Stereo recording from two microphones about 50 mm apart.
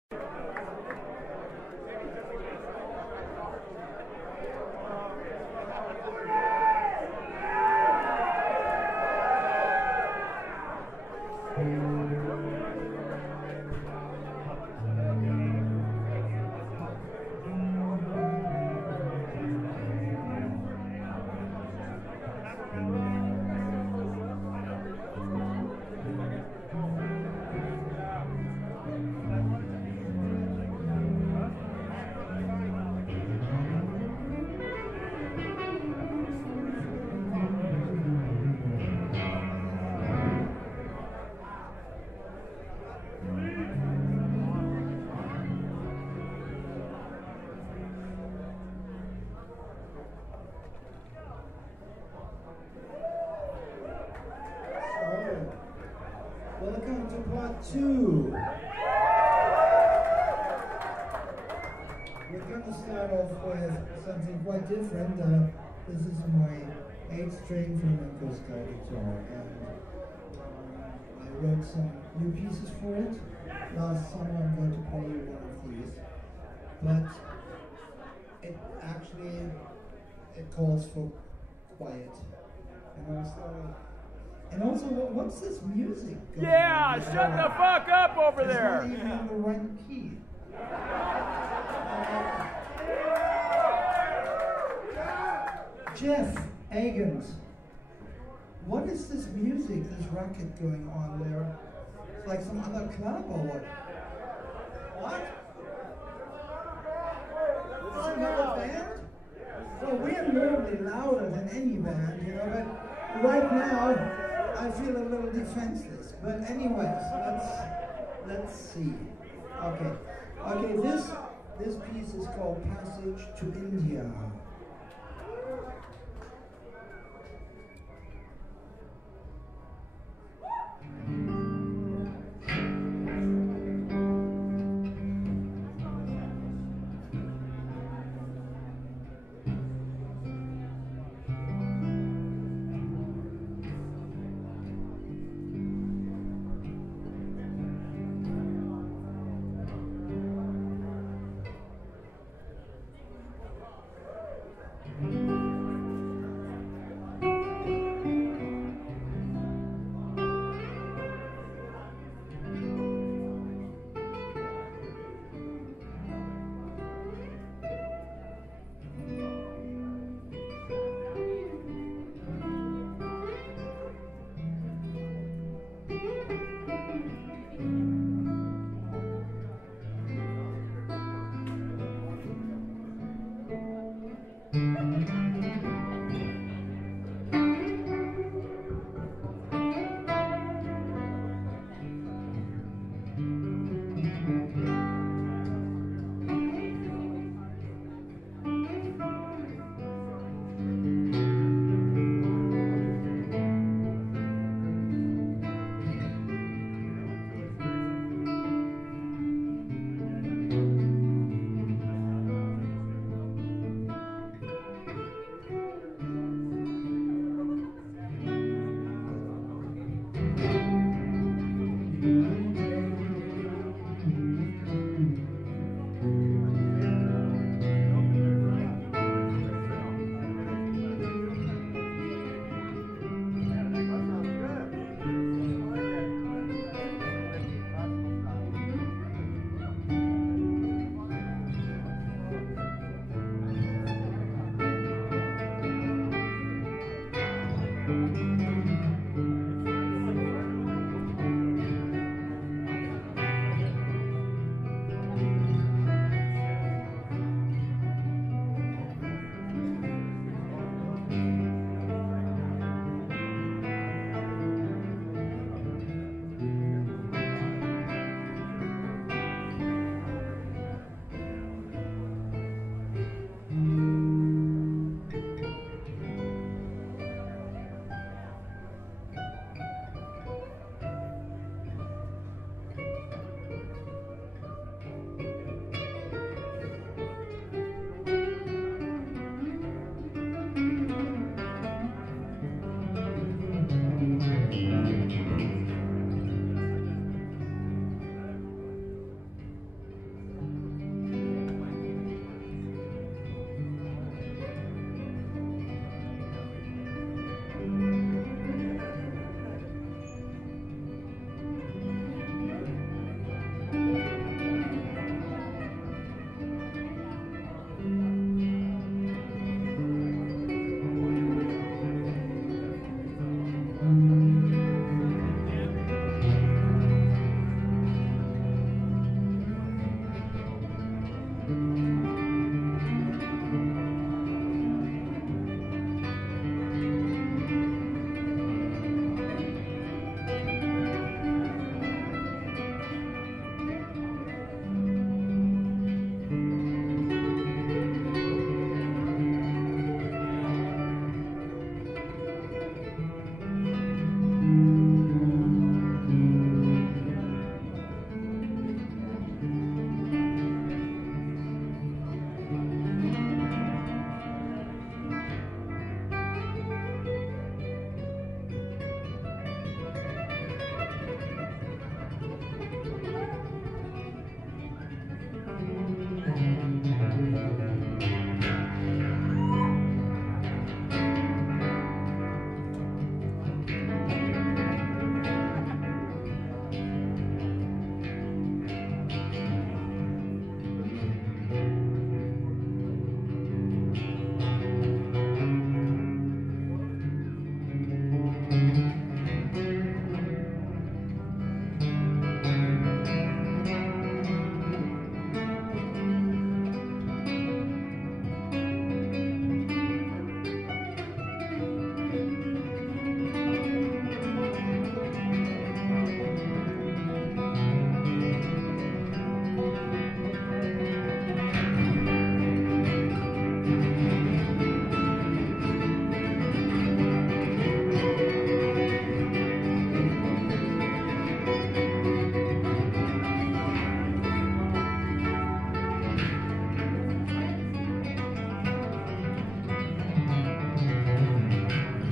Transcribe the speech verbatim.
Welcome to part two. We're going to start off with something quite different. Uh, this is my eight string flamenco style guitar, and um, I wrote some new pieces for it. Last summer I'm going to play you one of these, but it actually it calls for quiet. And also, And also, what's this music going Yeah, on? shut the fuck up over it's there! It's not even yeah. in the right key. Uh, Jeff Agans, what is this music, this racket going on there? It's like some other club or what? What? Is it another band? Well, we're normally louder than any band, you know, but right now, I feel a little defenseless, but anyways, let's let's see. Okay, okay. This this piece is called Passage to India.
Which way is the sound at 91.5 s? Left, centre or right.
Centre.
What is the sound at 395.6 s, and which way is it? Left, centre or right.
Music, right.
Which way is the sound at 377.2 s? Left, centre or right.
Centre.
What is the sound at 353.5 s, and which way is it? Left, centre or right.
Music, right.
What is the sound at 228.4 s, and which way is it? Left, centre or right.
Music, right.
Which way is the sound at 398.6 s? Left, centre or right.
Right.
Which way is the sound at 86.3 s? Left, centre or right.
Right.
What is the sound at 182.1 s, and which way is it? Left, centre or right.
Music, right.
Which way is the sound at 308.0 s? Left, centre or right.
Centre.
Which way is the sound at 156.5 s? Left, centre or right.
Right.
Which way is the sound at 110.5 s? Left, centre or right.
Centre.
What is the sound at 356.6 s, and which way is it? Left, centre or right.
Music, right.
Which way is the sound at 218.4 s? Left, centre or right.
Right.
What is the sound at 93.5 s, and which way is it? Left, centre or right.
Crowd, right.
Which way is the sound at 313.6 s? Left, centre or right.
Right.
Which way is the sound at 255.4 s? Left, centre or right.
Right.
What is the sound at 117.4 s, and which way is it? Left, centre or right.
Speech, centre.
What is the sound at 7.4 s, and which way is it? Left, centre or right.
Run, right.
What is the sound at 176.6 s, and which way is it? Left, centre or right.
Music, right.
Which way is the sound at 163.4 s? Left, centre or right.
Right.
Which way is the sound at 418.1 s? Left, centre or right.
Right.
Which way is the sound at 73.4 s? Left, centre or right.
Right.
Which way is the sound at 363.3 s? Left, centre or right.
Right.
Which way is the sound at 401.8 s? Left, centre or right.
Right.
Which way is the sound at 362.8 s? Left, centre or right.
Right.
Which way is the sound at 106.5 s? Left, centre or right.
Centre.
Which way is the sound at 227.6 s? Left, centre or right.
Right.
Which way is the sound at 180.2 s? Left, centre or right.
Right.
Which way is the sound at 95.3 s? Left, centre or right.
Right.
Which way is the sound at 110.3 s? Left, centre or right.
Right.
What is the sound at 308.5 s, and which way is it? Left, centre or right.
Music, right.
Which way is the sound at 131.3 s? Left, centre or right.
Centre.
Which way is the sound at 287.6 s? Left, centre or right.
Right.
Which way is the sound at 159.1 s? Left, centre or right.
Right.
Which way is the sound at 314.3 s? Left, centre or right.
Right.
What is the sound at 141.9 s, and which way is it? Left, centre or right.
Music, right.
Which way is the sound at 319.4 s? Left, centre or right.
Right.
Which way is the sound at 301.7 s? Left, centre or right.
Right.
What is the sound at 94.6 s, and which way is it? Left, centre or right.
Crowd, centre.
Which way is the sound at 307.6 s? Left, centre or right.
Right.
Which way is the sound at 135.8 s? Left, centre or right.
Right.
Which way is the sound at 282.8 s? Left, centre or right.
Right.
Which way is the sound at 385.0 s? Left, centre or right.
Right.